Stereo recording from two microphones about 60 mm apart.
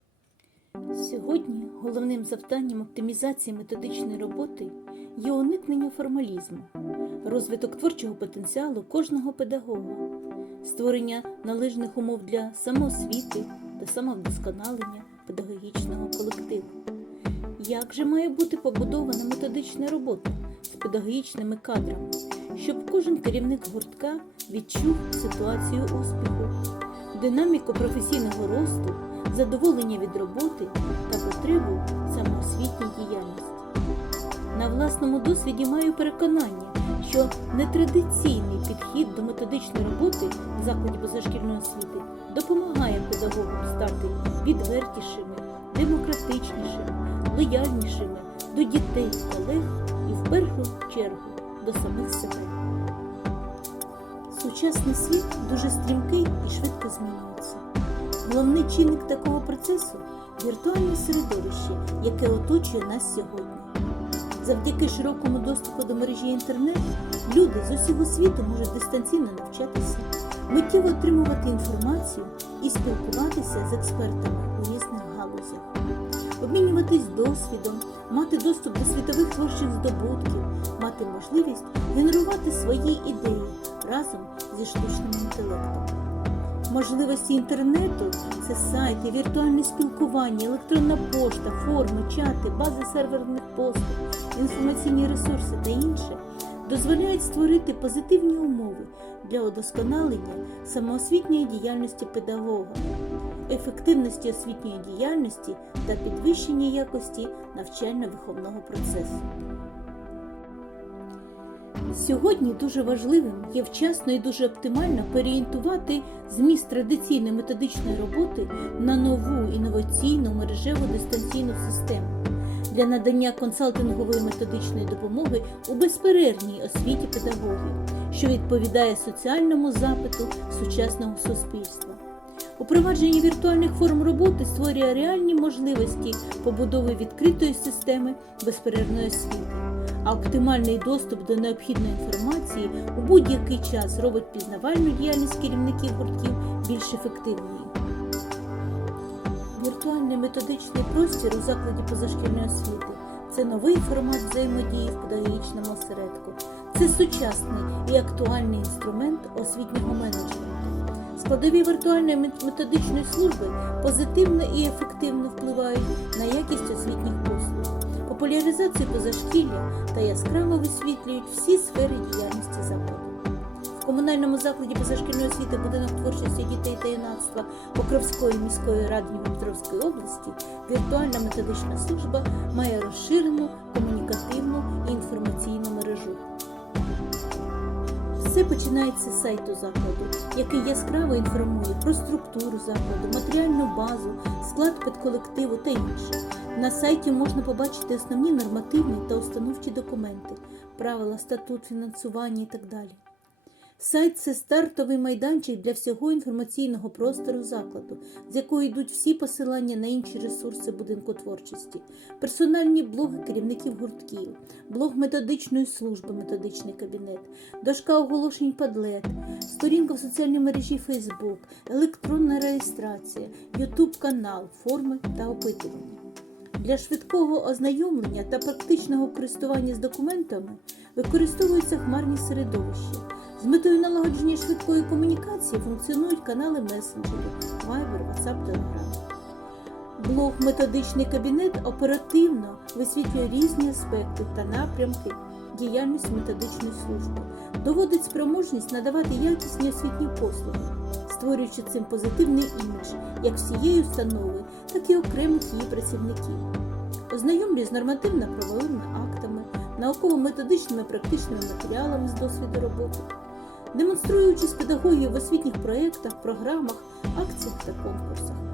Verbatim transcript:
Сьогодні головним завданням оптимізації методичної роботи є уникнення формалізму, розвиток творчого потенціалу кожного педагога, створення належних умов для самоосвіти та самовдосконалення педагогічного колективу. Як же має бути побудована методична робота з педагогічними кадрами, щоб кожен керівник гуртка відчув ситуацію успіху, динаміку професійного росту, задоволення від роботи та потребу самоосвітній діяльності? На власному досвіді маю переконання, що нетрадиційний підхід до методичної роботи в закладі позашкільної освіти допомагає педагогам стати відвертішими, демократичнішими, лояльнішими до дітей, колег і в першу чергу до самих себе. Сучасний світ дуже стрімкий і швидко змінюється. Головний чинник такого процесу – віртуальне середовище, яке оточує нас сьогодні. Завдяки широкому доступу до мережі інтернету люди з усього світу можуть дистанційно навчатися, миттєво отримувати інформацію і спілкуватися з експертами у різних галузях, обмінюватись досвідом, мати доступ до світових творчих здобутків, мати можливість генерувати свої ідеї разом зі штучним інтелектом. Можливості інтернету – це сайти, віртуальне спілкування, електронна пошта, форми, чати, бази серверних послуг, інформаційні ресурси та інше – дозволяють створити позитивні умови для удосконалення самоосвітньої діяльності педагога, ефективності освітньої діяльності та підвищення якості навчально-виховного процесу. Сьогодні дуже важливим є вчасно і дуже оптимально переорієнтувати зміст традиційної методичної роботи на нову інноваційну мережеву дистанційну систему для надання консалтингової методичної допомоги у безперервній освіті педагогів, що відповідає соціальному запиту сучасного суспільства. Упровадження віртуальних форм роботи створює реальні можливості побудови відкритої системи безперервної освіти, а оптимальний доступ до необхідної інформації у будь-який час робить пізнавальну діяльність керівників гуртків більш ефективною. Віртуальний методичний простір у закладі позашкільної освіти – це новий формат взаємодії в педагогічному осередку. Це сучасний і актуальний інструмент освітнього менеджменту. Складові віртуальної методичної служби позитивно і ефективно впливають на якість освітніх послуг, популяризацію позашкілля та яскраво висвітлюють всі сфери діяльності закладу. В комунальному закладі позашкільної освіти «Будинок творчості дітей та юнацтва» Покровської міської ради Дніпропетровської області віртуальна методична служба має розширену комунікативну і інформаційну мережу. Все починається з сайту закладу, який яскраво інформує про структуру закладу, матеріальну базу, склад педколективу та інше. На сайті можна побачити основні нормативні та установчі документи, правила, статут, фінансування і так далі. Сайт – це стартовий майданчик для всього інформаційного простору закладу, з якого йдуть всі посилання на інші ресурси будинку творчості, персональні блоги керівників гуртків, блог методичної служби «Методичний кабінет», дошка оголошень «Падлет», сторінка в соціальній мережі Facebook, електронна реєстрація, ютуб-канал, форми та опитування. Для швидкого ознайомлення та практичного користування з документами використовуються хмарні середовища. З метою налагодження швидкої комунікації функціонують канали месенджерів Viber, WhatsApp, Telegram. Блог «Методичний кабінет» оперативно висвітлює різні аспекти та напрямки діяльності методичної служби, доводить спроможність надавати якісні освітні послуги, створюючи цим позитивний імідж як всієї установи, так і окремих її працівників. Ознайомлює з нормативно-правовими актами, науково-методичними практичними матеріалами з досвіду роботи, демонструє участь педагогів в освітніх проєктах, програмах, акціях та конкурсах,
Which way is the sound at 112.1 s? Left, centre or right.
Right.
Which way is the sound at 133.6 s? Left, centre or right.
Centre.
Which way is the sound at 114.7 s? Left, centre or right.
Centre.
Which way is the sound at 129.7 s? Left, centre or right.
Centre.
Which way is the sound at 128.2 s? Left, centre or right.
Centre.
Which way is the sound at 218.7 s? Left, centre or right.
Right.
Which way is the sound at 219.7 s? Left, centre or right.
Right.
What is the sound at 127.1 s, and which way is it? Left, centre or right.
Speech, centre.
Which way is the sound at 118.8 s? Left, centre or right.
Right.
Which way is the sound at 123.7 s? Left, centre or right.
Centre.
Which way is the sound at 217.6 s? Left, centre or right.
Right.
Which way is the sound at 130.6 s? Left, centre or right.
Centre.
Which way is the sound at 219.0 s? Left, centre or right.
Centre.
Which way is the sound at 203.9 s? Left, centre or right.
Right.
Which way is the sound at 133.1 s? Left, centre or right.
Centre.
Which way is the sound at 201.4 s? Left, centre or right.
Right.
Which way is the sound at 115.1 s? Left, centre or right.
Right.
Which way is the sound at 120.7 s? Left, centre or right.
Centre.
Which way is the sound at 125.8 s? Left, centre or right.
Right.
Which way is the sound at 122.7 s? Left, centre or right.
Right.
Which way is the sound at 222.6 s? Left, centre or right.
Centre.